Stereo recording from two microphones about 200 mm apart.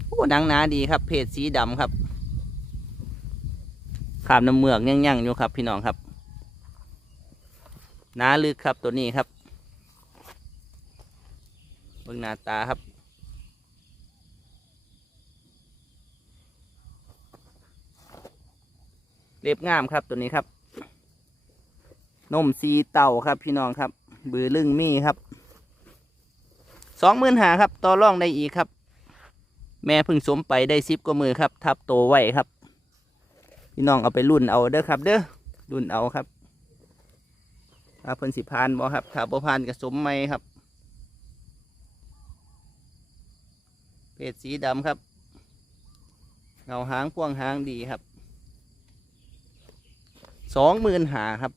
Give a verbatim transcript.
โอ้หนังหนาดีครับเพศสีดำครับขาบน้ำเมือกยั่งๆอยู่ครับพี่น้องครับหนาลึกครับตัวนี้ครับเบิ่งหน้าตาครับเล็บงามครับตัวนี้ครับนมสีเต่าครับพี่น้องครับบือลึงมีครับสองหมื่นหาครับต่อรองได้อีกครับแม่พึ่งสมไปได้สิบกว่ามือครับทับโตไว้ครับพี่น้องเอาไปรุ่นเอาเด้อครับเด้อรุ่นเอาครับถ้าเพิ่นสิพานบ่ครับถ้าบ่พานก็สมไหมครับเพศสีดำครับเงาหางพ่วงหางดีครับสองหมื่นหาครับ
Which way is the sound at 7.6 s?
Centre (ahead or behind).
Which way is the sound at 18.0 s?
15° left (ahead or behind).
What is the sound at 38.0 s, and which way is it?
Speech, 15° left (ahead or behind).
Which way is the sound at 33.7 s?
15° left (ahead or behind).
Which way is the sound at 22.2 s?
10° left (ahead or behind).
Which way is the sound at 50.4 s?
Centre (ahead or behind).